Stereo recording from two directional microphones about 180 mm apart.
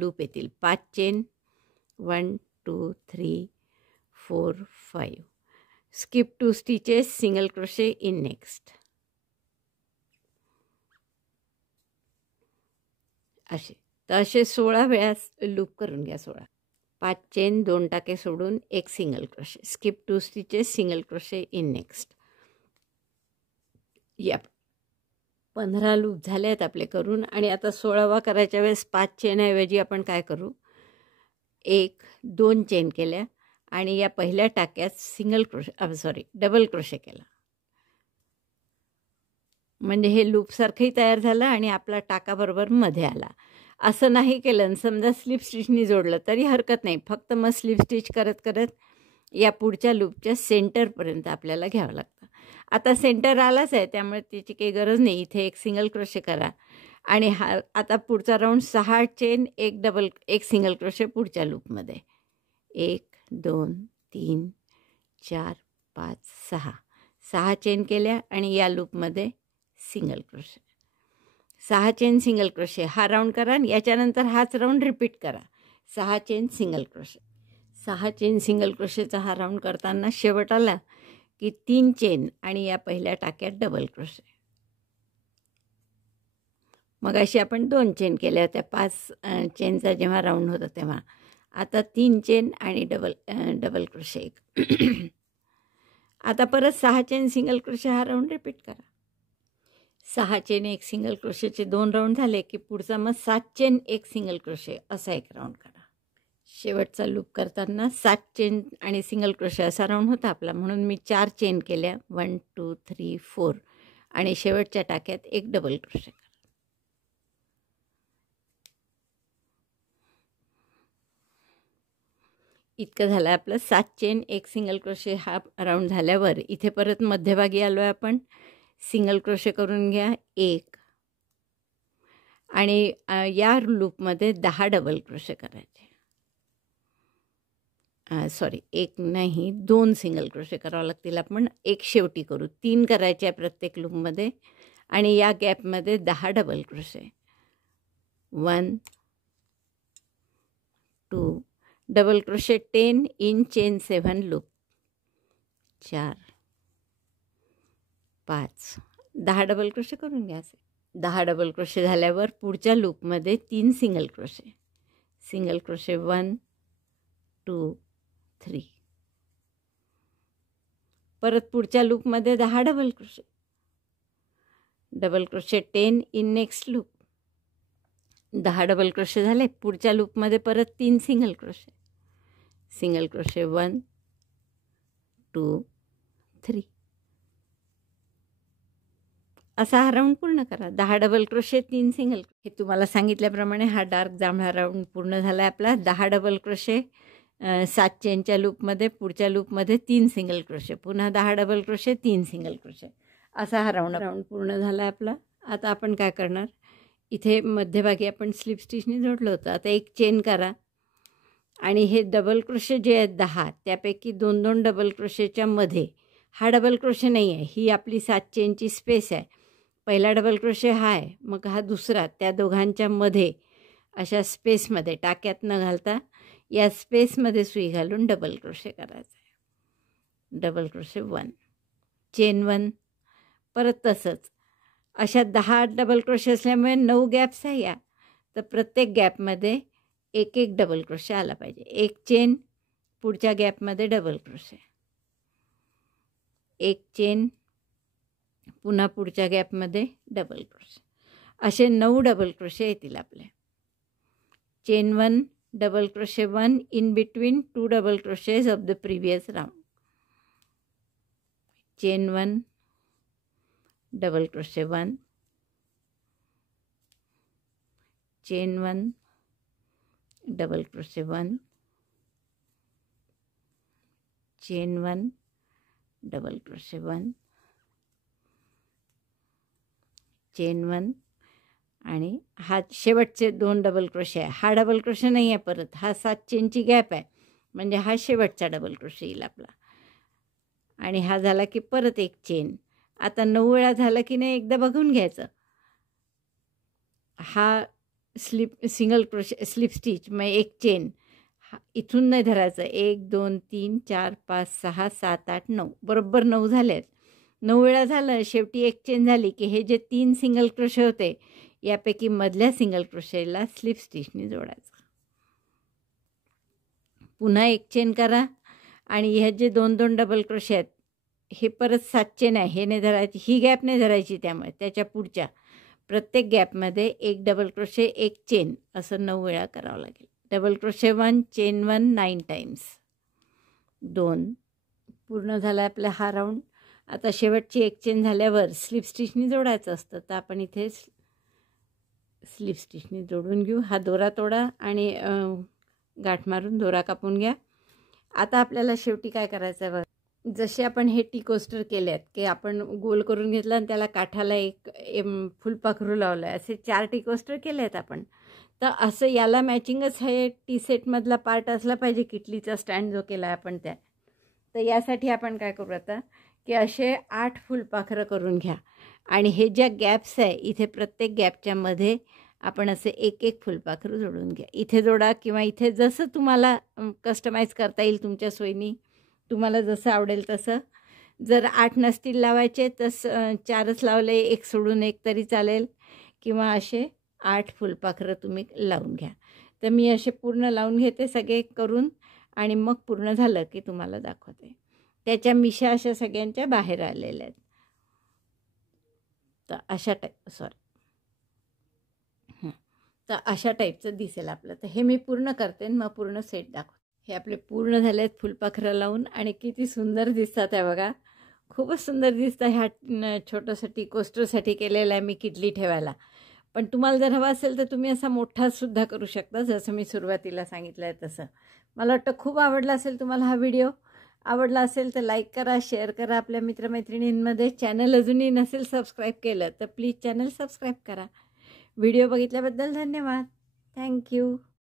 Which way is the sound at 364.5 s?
15° left (ahead or behind).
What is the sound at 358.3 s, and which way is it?
A woman's voice, 25° right (ahead or behind).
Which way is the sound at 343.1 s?
30° right (ahead or behind).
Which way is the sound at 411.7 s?
35° right (ahead or behind).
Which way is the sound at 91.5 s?
45° right (ahead or behind).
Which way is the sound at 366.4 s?
10° right (ahead or behind).